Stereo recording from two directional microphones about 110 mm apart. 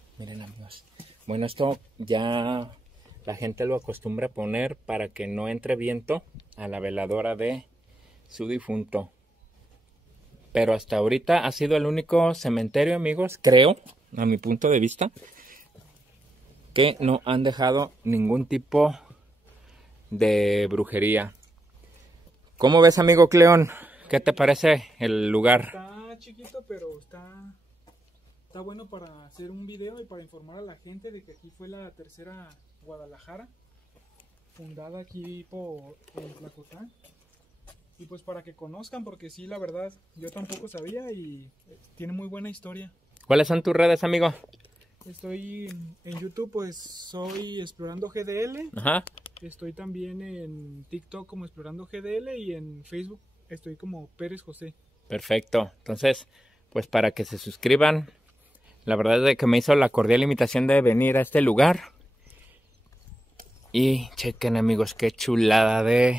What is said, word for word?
Miren, amigos. Bueno, esto ya la gente lo acostumbra a poner para que no entre viento a la veladora de su difunto. Pero hasta ahorita ha sido el único cementerio, amigos, creo, a mi punto de vista, que no han dejado ningún tipo de brujería. ¿Cómo ves, amigo Cleón? ¿Qué te parece el lugar? Está chiquito, pero está, está bueno para hacer un video y para informar a la gente de que aquí fue la tercera Guadalajara, fundada aquí por el Tlacotlán. Y pues para que conozcan, porque sí, la verdad, yo tampoco sabía y tiene muy buena historia. ¿Cuáles son tus redes, amigo? Estoy en YouTube, pues soy Explorando G D L. Ajá. Estoy también en TikTok como Explorando G D L y en Facebook estoy como Pérez José. Perfecto. Entonces, pues para que se suscriban, la verdad es que me hizo la cordial invitación de venir a este lugar. Y chequen, amigos, qué chulada de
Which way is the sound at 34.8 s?
30° right (ahead or behind).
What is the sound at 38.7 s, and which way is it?
Speech, 10° left (ahead or behind).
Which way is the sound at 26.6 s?
15° left (ahead or behind).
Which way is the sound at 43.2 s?
5° right (ahead or behind).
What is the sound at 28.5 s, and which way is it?
Speech, 40° left (ahead or behind).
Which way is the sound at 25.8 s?
Centre (ahead or behind).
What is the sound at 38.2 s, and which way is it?
Speech, 20° left (ahead or behind).